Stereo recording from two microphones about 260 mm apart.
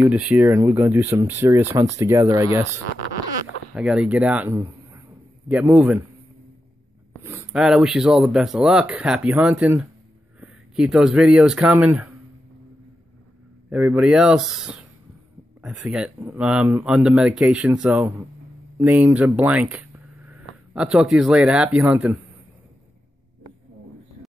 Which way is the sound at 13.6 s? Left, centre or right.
Centre.